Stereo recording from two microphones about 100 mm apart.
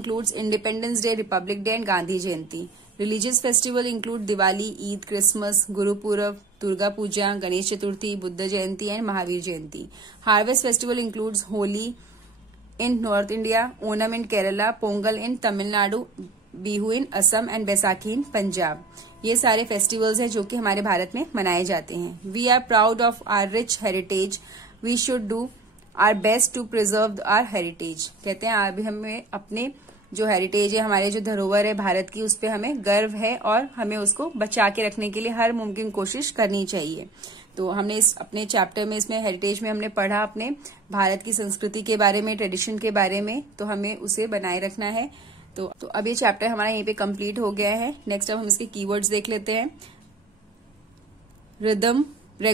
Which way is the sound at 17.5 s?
35° right (ahead or behind).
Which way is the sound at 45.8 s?
35° right (ahead or behind).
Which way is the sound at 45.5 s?
65° right (ahead or behind).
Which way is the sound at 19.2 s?
45° right (ahead or behind).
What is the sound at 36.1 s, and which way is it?
A woman's voice, 35° right (ahead or behind).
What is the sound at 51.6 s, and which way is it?
A woman's voice, 55° right (ahead or behind).